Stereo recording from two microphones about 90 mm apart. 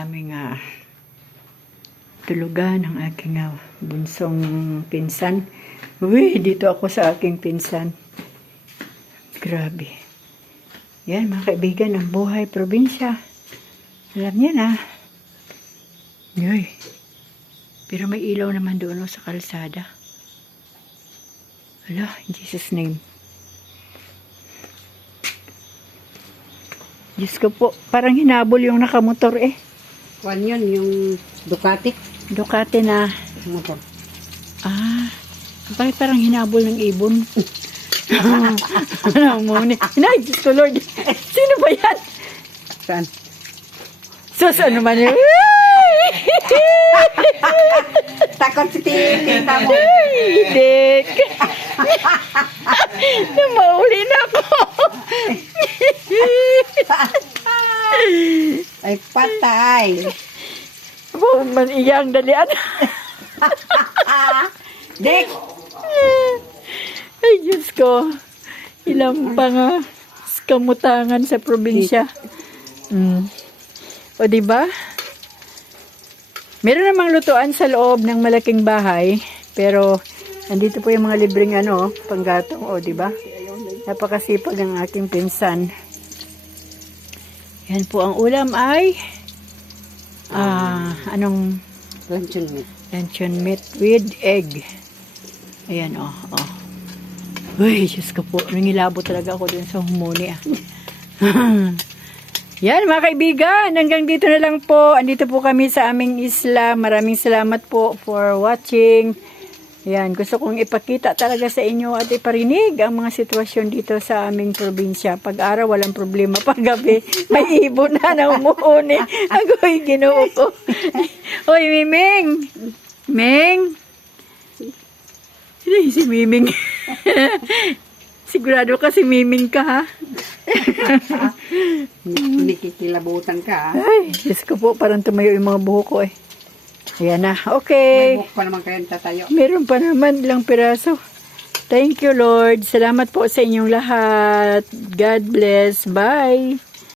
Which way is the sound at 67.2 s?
15° right (ahead or behind).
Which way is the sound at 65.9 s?
15° right (ahead or behind).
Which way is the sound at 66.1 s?
Centre (ahead or behind).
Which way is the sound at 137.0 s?
10° right (ahead or behind).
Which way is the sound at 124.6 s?
10° right (ahead or behind).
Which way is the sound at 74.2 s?
Centre (ahead or behind).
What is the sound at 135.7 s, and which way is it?
Speech, 5° right (ahead or behind).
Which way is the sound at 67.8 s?
5° right (ahead or behind).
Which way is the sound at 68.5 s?
5° right (ahead or behind).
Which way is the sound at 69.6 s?
15° left (ahead or behind).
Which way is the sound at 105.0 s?
5° right (ahead or behind).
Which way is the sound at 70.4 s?
Centre (ahead or behind).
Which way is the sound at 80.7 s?
35° right (ahead or behind).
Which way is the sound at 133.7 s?
20° right (ahead or behind).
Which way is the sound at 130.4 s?
Centre (ahead or behind).